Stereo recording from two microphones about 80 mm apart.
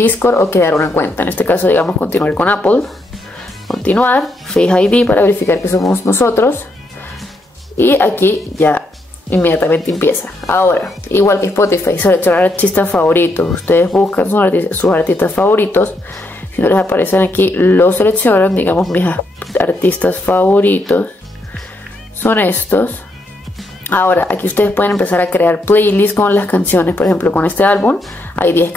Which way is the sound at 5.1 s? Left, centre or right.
Left.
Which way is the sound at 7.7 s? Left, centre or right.
Left.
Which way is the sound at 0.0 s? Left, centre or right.
Left.